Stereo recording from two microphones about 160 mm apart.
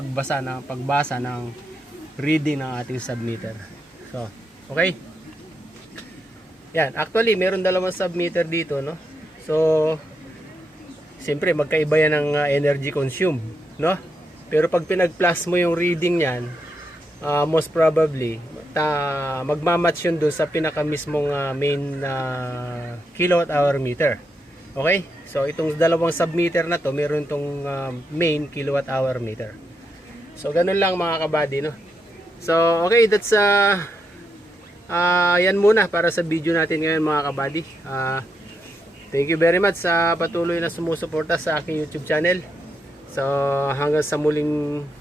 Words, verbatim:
pagbasa ng pagbasa ng reading ng ating submitter. So, okay? Yan, actually meron dalawang submitter dito, no? So, siyempre magkaiba yan ng uh, energy consumed, no? Pero pag pinag-plus mo yung reading niyan, uh, most probably ta magmamatch yun doon sa pinaka mismong uh, main uh, kilowatt hour meter. Okay? So, itong dalawang submeter na to, meron itong uh, main kilowatt hour meter. So, ganun lang mga kabady, no? So, okay, that's uh, uh, yan muna para sa video natin ngayon mga kabady. Uh, thank you very much sa patuloy na sumusuporta sa aking YouTube channel. So, hanggang sa muling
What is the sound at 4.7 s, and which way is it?
Speech, 10° left (ahead or behind).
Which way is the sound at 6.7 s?
15° left (ahead or behind).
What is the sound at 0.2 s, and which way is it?
Speech, 10° left (ahead or behind).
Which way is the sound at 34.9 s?
15° left (ahead or behind).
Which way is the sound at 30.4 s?
15° left (ahead or behind).